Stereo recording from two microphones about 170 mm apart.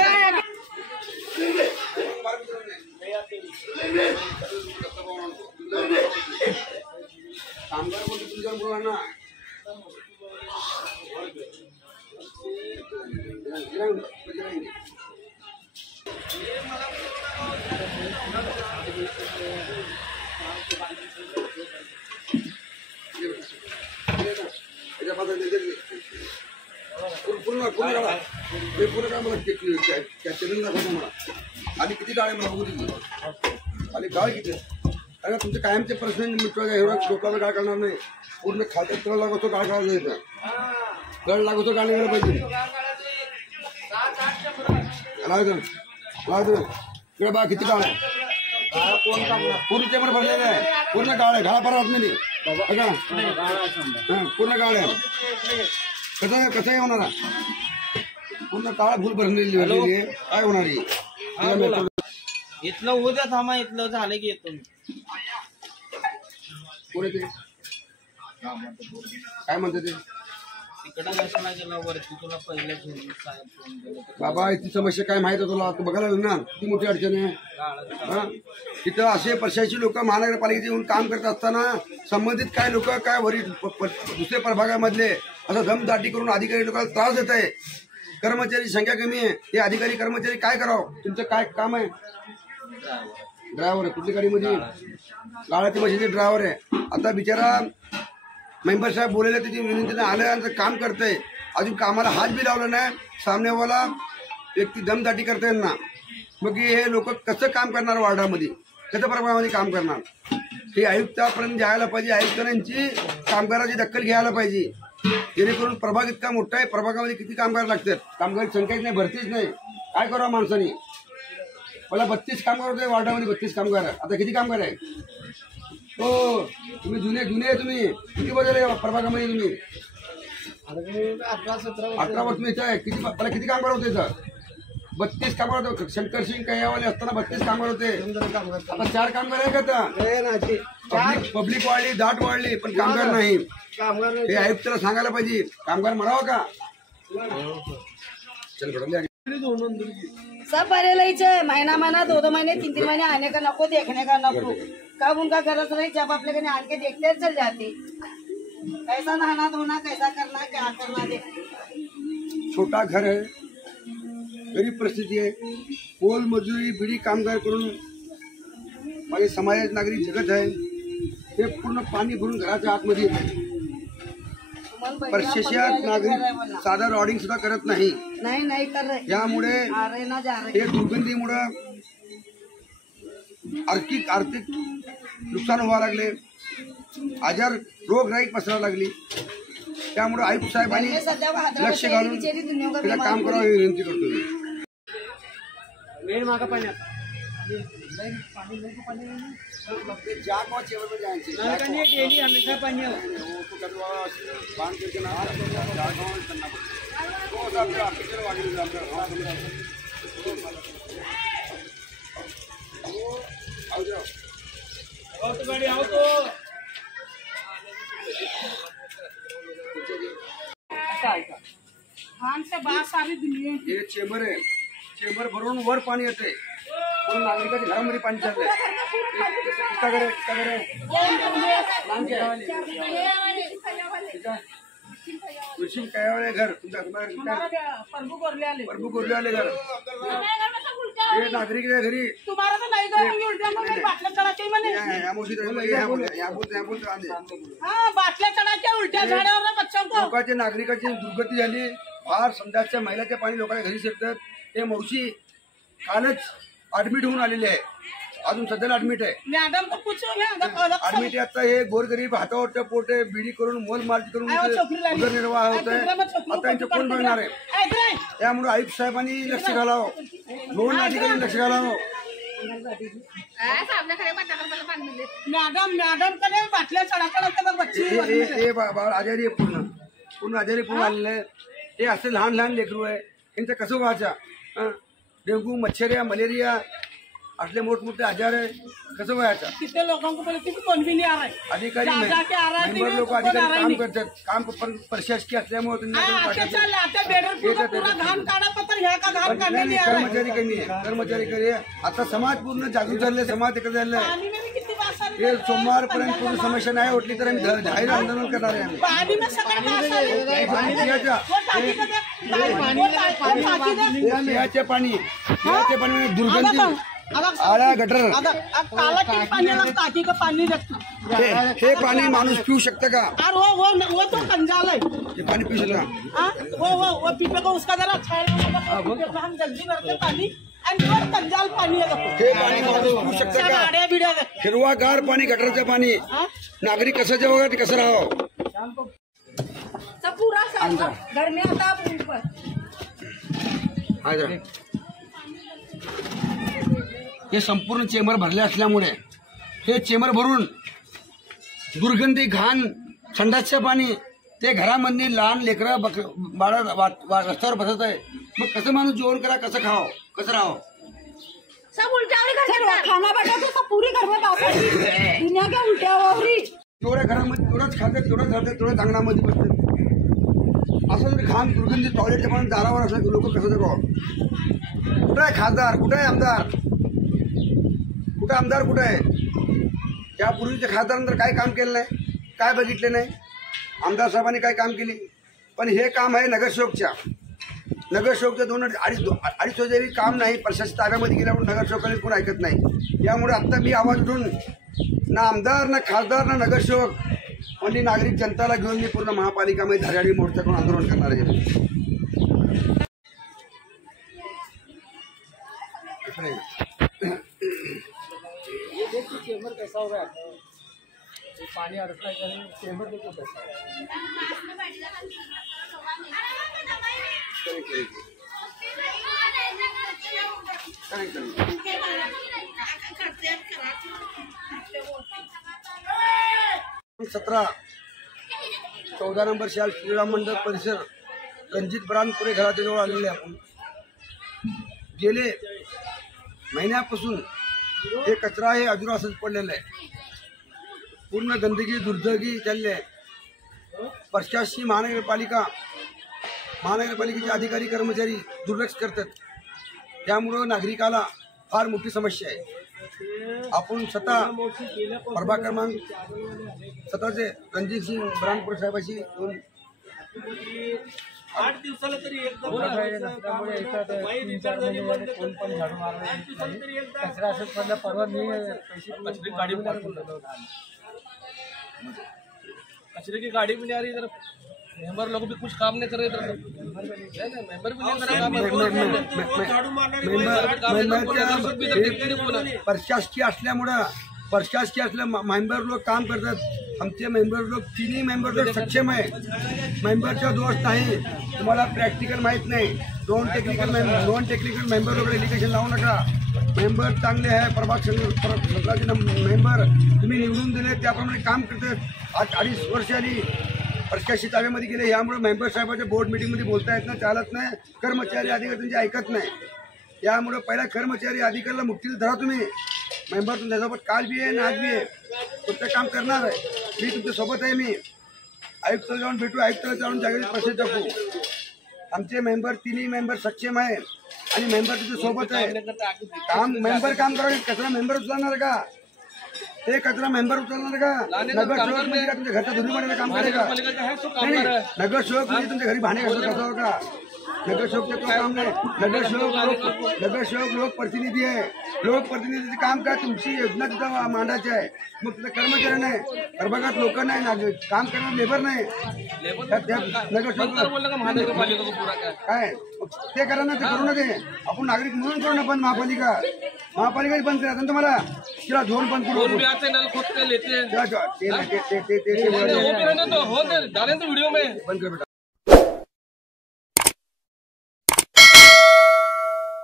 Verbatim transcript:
कामगार बोलते तुझ्या मुलांना पूर्ण पूर्ण काढा ते पूर्ण काय मला चॅनल दाखवतो मला आणि किती डाळे मला बघू दिली आणि डाळ किती अरे तुमचे कायमचे प्रश्न मिटवायचा एवढा डोक्यावर डाळ करणार नाही पूर्ण खात्यात तळ लागतो डाळ काढायला जायचं तळ लागतो डाळ निघायला पाहिजे इकडे बा किती डाळ आहे पूर्ण चेंबर भरलेलं आहे पूर्ण डाळ आहे घाला पारा आतमध्ये पूर्ण डाळ आहे कसं कसं होणार पूर्ण काळ फुल भरलेली भरलेली आहे काय होणार इथलं उद्या थांबा इथलं झालं की येतो पुढे ते काय म्हणते ते तिकडं कशाला गेला वरती तुला पहिल्या साहेब फोन केला बाबा इथली समस्या काय माहित आहे तुला तू बघायला ना किती मोठी अडचण आहे तिथं असे प्रशासकीय लोक महानगरपालिकेत येऊन काम करत असताना संबंधित काय लोक काय वरील दुसऱ्या प्रभागामधले असं दमदाटी करून अधिकारी लोकांना त्रास देत आहे कर्मचारी संख्या कमी आहे ते अधिकारी कर्मचारी काय करावं तुमचं काय काम आहे ड्रायव्हर आहे कुठली गाडीमध्ये लाळाची मशीनचे ड्रायव्हर आहे आता बिचारा मेंबर साहेब बोलले त्याची विनंतीने आल्यानंतर काम करतंय अजून कामाला हात बी लावला नाही सामनेवाला व्यक्ती दमदाटी करताय ना मग हे लोक कसं काम करणार वार्डामध्ये कसं प्रभागामध्ये काम करणार हे आयुक्तापर्यंत जायला पाहिजे आयुक्तांची कामगाराची दखल घ्यायला पाहिजे जेणेकरून प्रभाग इतका मोठा आहे प्रभागामध्ये किती कामगार लागतात कामगाराची संख्याच नाही भरतीच नाही काय करावं माणसाने मला बत्तीस कामगार होते वार्डामध्ये बत्तीस कामगार आता किती कामगार आहे हो तुम्ही जुने जुने आहे तुम्ही किती बदल प्रभागामध्ये तुम्ही अठरा सतरा अठरा वर्ष इथं आहे किती मला किती कामगार होते इथं बत्तीस कामगार होते शंकर सिंग कैयावाले असताना बत्तीस कामगार होते आता चार कामगार आहे का पब्लिक वाढली दाट वाढली पण कामगार नाही हे आयुक्ताला सांगायला पाहिजे कामगार म्हणावं का सब भरेल महीना महीना दो दो महीने तीन तीन महीने आने का नको देखने का नको कब उनका गरज नहीं जब आप लोग आन के देखते चल जाते कैसा नहाना धोना कैसा करना क्या करना देखते छोटा घर है गरीब परिस्थिती है पोल मजुरी बिडी कामगार करून माझे समाजात नागरिक जगत आहे ते पूर्ण पाणी भरून घराच्या आतमध्ये येते प्रशासक नागरिक साधा रॉडिंग सुद्धा करत नाही नाही नाही कर रहे यामुळे हे दुर्गंधीमुळे आर्थिक आर्थिक नुकसान व्हायला लागले आजार रोगराई पसरायला लागली त्यामुळे आयुक्त साहेबांनी लक्ष घालून त्याला काम करावं ही विनंती करतो मेन मागा पाण्यात हमेशा पानी बांध करके ना आओ तो गाड़ी आओ तो ये चेंबर आहे चेंबर भरून वर पाणी येते पण नागरिकांच्या घरामध्ये पाणी चाललंय किती करे किती करे कृषी कैयावाले घर तुमच्या प्रभू गोरले आले प्रभू गोरले आले घर ये नागरिक के घरी तुम्हारा तो नहीं घर में उल्टा में बाटला चढ़ा के मैंने यहां मुझे यहां बोल यहां बोल यहां बोल हां बाटला चढ़ा के उल्टा झाडावर बच्चों को लोकांच्या नागरिकांची दुर्गती झाली फार संध्याच्या महिलाचे पाणी लोकांच्या घरी शिरतात ते मौशी कालच ऍडमिट होऊन आलेले आहे अजून सध्याला ऍडमिट आहे मॅडम तो कुछ ऍडमिट आता हे गोरगरीब हातावरच्या पोटे बिडी करून मोलमाल करून उदरनिर्वाह होत आहे आता यांचं कोण बघणार आहे त्यामुळे आयुक्त साहेबांनी लक्ष घालावं दोन अधिकारी लक्ष घालावं मॅडम मॅडम कडे बाटल्या चढा बच्चे हे बाळ आजारी आहे पूर्ण पूर्ण आजारी पूर्ण आलेलं आहे हे असे लहान लहान लेकरू आहे यांचं कसं व्हायचं डेंगू मच्छर मलेरिया असले मोठमोठे आजार आहे कसं व्हायचं किती लोकांना बोलते की कोण भी नहीं आ रहा है अधिकारी मेंबर लोक अधिकारी काम करतात काम पण प्रशासकीय असल्यामुळे कर्मचारी कमी आहे कर्मचारी कमी आता समाज पूर्ण जागृत झाले समाज एकत्र झालेला आहे ये सोमवार पर्यंत पूर्ण समस्या नाही उठली तर आम्ही जाहीर आंदोलन करणार आहे पियाचे पाणी पियाचे पाणी दुर्गंधी आळा गटर टाकी का पानी हे पाणी माणूस पिऊ शकते का वो वो वो तो कंजाल है ये पानी पी सकता वो वो वो पीपे को उसका जरा अच्छा हम जल्दी भरते पानी कंजाल पाणी हे पाणी माणूस पिऊ शकते का हिरवागार पाणी गटरचं पाणी नागरिक कसं जेवढं कसं राहावं पूरा घर में आता हे संपूर्ण चेंबर भरले असल्यामुळे हे चेंबर भरून दुर्गंधी घाण संडासचे पाणी ते घरामध्ये लहान लेकरं बाळा रस्त्यावर बसत आहे मग कसं माणूस जेवण करा कसं खाओ कसं राहावं सब उल्टा खाना बैठा तो पूरी घर में दुनिया के उलट्या तेवढ्या घरामध्ये तेवढंच खातात तेवढंच खातात तेवढ्या अंगणामध्ये बसतात असं जरी घाण दुर्गंधी टॉयलेटच्या पाणी दारावर असलं लोक कसं जगावं कुठं आहे खासदार कुठं आहे आमदार कुठं आमदार कुठं आहे यापूर्वीच्या खासदारांतर काय काम केलं नाही काय बघितले नाही आमदार साहेबांनी काय काम केली पण हे काम आहे नगरसेवकच्या नगरसेवकच्या दोन अडीच अडीच जरी काम नाही प्रशासन ताब्यामध्ये गेल्यावर नगरसेवकांनी कोण ऐकत नाही यामुळे आत्ता मी आवाज उठून ना आमदार ना खासदार ना नगरसेवक म्हणजे नागरिक जनताला घेऊन मी पूर्ण महापालिकामध्ये धडाडी मोर्चा करून आंदोलन करणार आहे चेंबर कैसा होगा पानी अड़ता है चेंबर देखो कैसा सत्रह चौदह नंबर शाल श्रीराम मंडल परिसर रणजित ब्रांडपुरे घराच्या जवळ आलेले आपण गेले महिन्यापासून हे कचरा हे अजून असंच पडलेलं आहे पूर्ण गंदगी दुर्दगी चालली आहे प्रशासकीय महानगरपालिका महानगरपालिकेचे अधिकारी कर्मचारी दुर्लक्ष करतात त्यामुळं नागरिकाला फार मोठी समस्या आहे आपण स्वतः प्रभाग क्रमांक स्वतःचे रणजित सिंग ब्रांडपुरे साहेबांशी दोन आठ दिवसाला तरी एकदम नसल्यामुळे कोण पण झाडू मारणार कचरा असंच पडला परवा मी पैसे गाडी कचरे की गाड़ी भी नहीं आ रही इधर मेंबर लोग भी कुछ काम नहीं कर रहे इधर मेंबर भी नहीं कर रहे प्रशासकीय असल्यामुळे प्रशासकीय असल्या मेंबर लोग काम करतात आमचे मेंबर लोग तिन्ही मेंबर लोग सक्षम आहे मेंबरचा दोष नाही तुम्हाला प्रॅक्टिकल माहित नाही दोन टेक्निकल दोन टेक्निकल मेंबर लोक एलिगेशन लावू नका मेंबर चांगले आहे प्रभाग संघाचे मेंबर तुम्ही निवडून दिले त्याप्रमाणे काम करतात आज अडीच वर्ष आली प्रशासकीय ताब्यामध्ये गेले यामुळे मेंबर साहेबांच्या बोर्ड मीटिंगमध्ये बोलता येत नाही चालत नाही कर्मचारी अधिकारी त्यांचे ऐकत नाही यामुळे पहिला कर्मचारी अधिकाऱ्याला मुठीत धरा तुम्ही मेंबर तुमच्यासोबत काल भी आहे आज भी आहे तुमचं काम करणार आहे मी तुमच्यासोबत आहे मी आयुक्ताला जाऊन भेटू आयुक्ताला जाऊन जागेची प्रोसेस टाकू आमचे मेंबर तिन्ही मेंबर सक्षम आहे आणि मेंबर तुमच्या सोबत आहे काम मेंबर काम करा कचरा मेंबर उचलणार का ते कचरा मेंबर उचलणार का नगरसेवक म्हणजे का तुमच्या घरच्या धुरी मारण्याचं काम करेल का नगरसेवक म्हणजे तुमच्या घरी भांडे घासत असावं का नगरसेवक काम नाही नगरसेवक नगरसेवक लोकप्रतिनिधी आहे लोकप्रतिनिधीचे काम काय तुमची योजना तिथं मांडायची आहे मग तिथं कर्मचारी नाही प्रभागात लोक नाही काम करणार लेबर नाही नगरसेवक काय ते करा ना ते करू ना ते आपण नागरिक म्हणून करू ना बंद महापालिका महापालिका बंद करा तुम्हाला तिला झोन बंद करू बंद कर बेटा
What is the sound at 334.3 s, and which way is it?
A man's voice, 55° right (ahead or behind).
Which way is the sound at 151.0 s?
30° left (ahead or behind).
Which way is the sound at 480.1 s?
Centre (ahead or behind).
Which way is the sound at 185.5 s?
5° left (ahead or behind).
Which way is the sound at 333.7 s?
15° left (ahead or behind).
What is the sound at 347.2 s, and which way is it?
A man's voice, 35° right (ahead or behind).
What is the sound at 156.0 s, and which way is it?
A woman's voice, 20° left (ahead or behind).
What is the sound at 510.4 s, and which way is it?
A man's voice, centre (ahead or behind).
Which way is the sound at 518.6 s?
5° right (ahead or behind).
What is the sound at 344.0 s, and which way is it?
Speech, 30° right (ahead or behind).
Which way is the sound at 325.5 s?
65° right (ahead or behind).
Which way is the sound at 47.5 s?
40° right (ahead or behind).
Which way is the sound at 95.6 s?
Centre (ahead or behind).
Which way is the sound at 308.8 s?
5° left (ahead or behind).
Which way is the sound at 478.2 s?
Centre (ahead or behind).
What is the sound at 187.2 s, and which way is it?
A man's voice, centre (ahead or behind).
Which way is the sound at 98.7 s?
Centre (ahead or behind).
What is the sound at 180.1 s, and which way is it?
A man's voice, 10° right (ahead or behind).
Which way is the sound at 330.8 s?
5° left (ahead or behind).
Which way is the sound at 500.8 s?
10° right (ahead or behind).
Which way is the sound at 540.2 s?
10° right (ahead or behind).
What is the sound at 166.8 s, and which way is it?
A man's voice, 5° left (ahead or behind).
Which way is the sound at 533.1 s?
5° left (ahead or behind).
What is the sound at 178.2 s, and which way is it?
Speech, 15° right (ahead or behind).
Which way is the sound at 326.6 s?
15° right (ahead or behind).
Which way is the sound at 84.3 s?
Centre (ahead or behind).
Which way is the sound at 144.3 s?
Centre (ahead or behind).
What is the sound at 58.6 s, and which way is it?
Speech, 50° right (ahead or behind).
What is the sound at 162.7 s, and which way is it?
A man's voice, centre (ahead or behind).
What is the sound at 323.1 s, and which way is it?
Speech, 35° left (ahead or behind).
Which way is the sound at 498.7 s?
15° right (ahead or behind).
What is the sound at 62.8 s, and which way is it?
A man's voice, 10° right (ahead or behind).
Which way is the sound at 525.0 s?
5° left (ahead or behind).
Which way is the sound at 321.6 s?
50° right (ahead or behind).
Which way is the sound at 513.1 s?
5° right (ahead or behind).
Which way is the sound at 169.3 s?
Centre (ahead or behind).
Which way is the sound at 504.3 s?
5° right (ahead or behind).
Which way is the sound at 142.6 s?
5° right (ahead or behind).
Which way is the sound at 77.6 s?
5° right (ahead or behind).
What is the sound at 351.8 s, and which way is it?
Speech, 35° right (ahead or behind).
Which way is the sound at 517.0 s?
10° right (ahead or behind).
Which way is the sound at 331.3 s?
20° left (ahead or behind).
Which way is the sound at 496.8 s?
10° right (ahead or behind).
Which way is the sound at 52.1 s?
45° right (ahead or behind).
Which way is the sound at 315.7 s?
35° right (ahead or behind).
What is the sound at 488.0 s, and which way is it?
Speech, 5° right (ahead or behind).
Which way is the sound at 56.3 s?
50° right (ahead or behind).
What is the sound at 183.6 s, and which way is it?
A man's voice, centre (ahead or behind).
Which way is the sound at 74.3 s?
5° right (ahead or behind).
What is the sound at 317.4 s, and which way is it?
Speech, 40° right (ahead or behind).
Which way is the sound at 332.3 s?
40° left (ahead or behind).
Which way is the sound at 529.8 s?
10° right (ahead or behind).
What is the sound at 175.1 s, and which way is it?
A man's voice, centre (ahead or behind).